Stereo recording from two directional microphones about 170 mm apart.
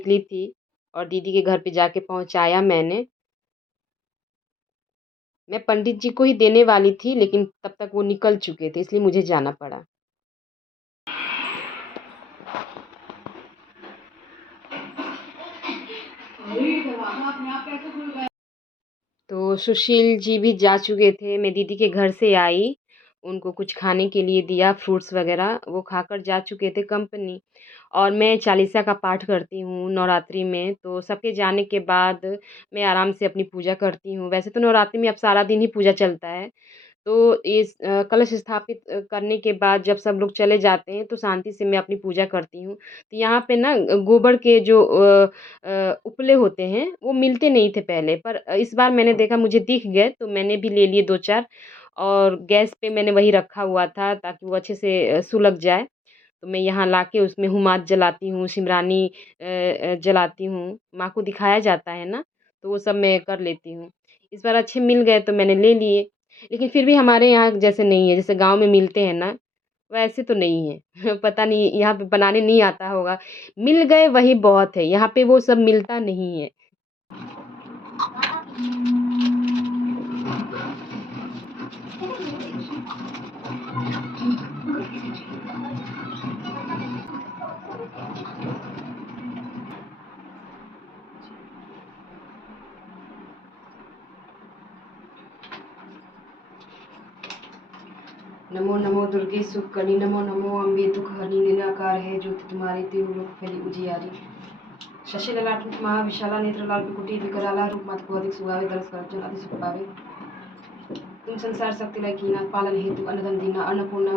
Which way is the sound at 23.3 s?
10° left (ahead or behind).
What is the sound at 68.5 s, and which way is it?
A woman's voice, 15° left (ahead or behind).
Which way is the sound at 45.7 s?
15° left (ahead or behind).